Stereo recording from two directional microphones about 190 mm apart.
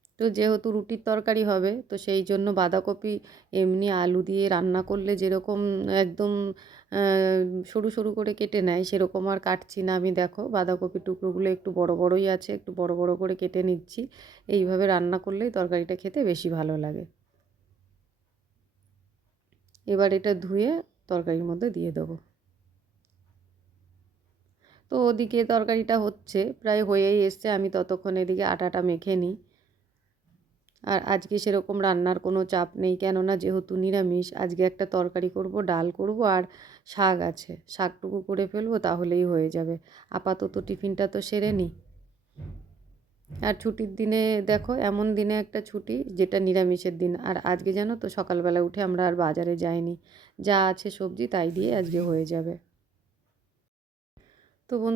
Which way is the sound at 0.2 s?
20° right (ahead or behind).